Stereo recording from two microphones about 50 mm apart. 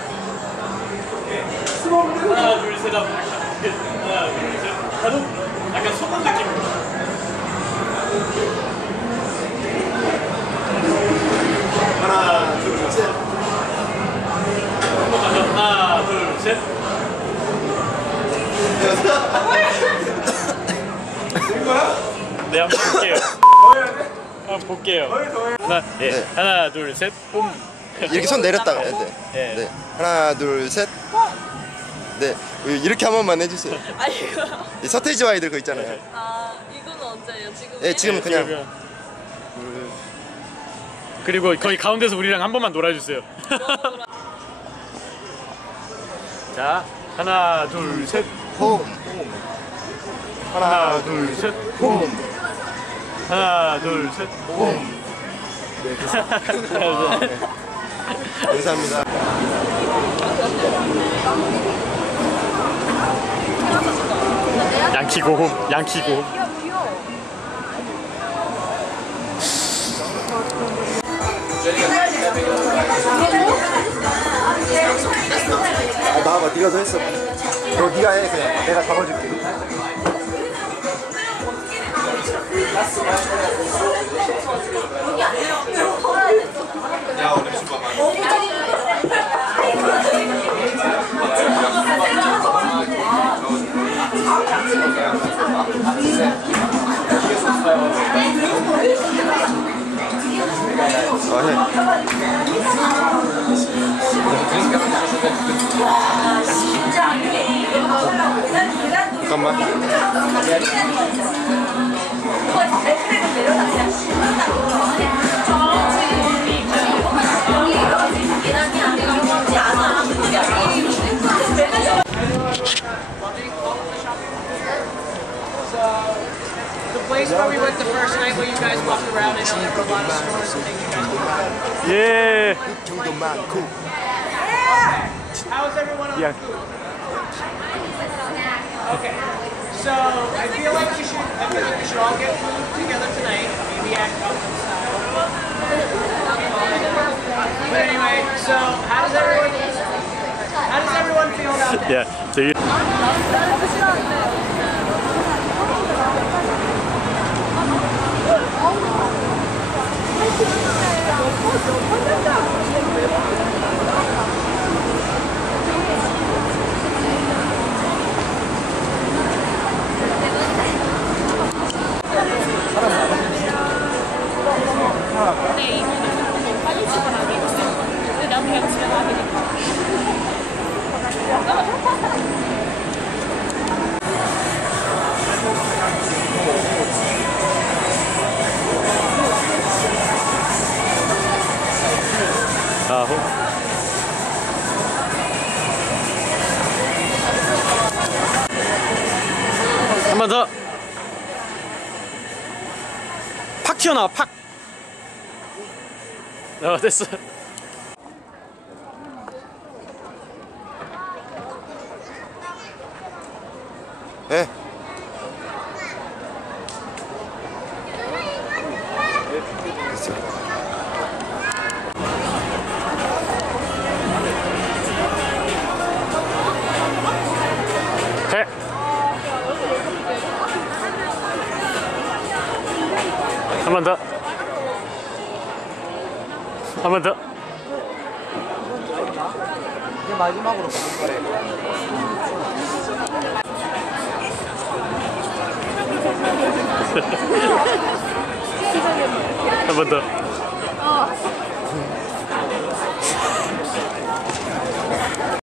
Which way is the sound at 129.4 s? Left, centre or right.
Centre.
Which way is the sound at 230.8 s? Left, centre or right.
Centre.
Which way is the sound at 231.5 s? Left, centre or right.
Centre.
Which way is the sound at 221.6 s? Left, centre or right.
Centre.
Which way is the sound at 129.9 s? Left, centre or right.
Centre.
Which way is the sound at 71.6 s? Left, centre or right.
Centre.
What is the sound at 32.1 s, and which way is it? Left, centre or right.
Speech, centre.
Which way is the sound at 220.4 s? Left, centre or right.
Right.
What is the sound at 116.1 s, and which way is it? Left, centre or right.
Music, centre.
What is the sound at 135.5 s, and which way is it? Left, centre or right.
Speech, centre.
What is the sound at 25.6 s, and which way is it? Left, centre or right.
Speech, centre.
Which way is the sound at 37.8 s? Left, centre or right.
Centre.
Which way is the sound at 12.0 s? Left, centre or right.
Centre.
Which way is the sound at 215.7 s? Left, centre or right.
Centre.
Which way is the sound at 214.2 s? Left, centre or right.
Centre.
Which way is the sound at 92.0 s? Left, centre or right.
Centre.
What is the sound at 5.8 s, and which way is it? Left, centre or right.
Speech, centre.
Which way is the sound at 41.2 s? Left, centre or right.
Centre.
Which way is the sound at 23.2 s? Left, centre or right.
Centre.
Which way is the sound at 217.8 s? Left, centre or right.
Right.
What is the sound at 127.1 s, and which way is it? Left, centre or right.
Speech, centre.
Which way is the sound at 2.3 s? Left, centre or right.
Centre.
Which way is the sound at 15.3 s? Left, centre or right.
Centre.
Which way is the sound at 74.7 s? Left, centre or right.
Centre.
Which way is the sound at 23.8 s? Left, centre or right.
Centre.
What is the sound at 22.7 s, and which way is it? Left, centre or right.
Speech, centre.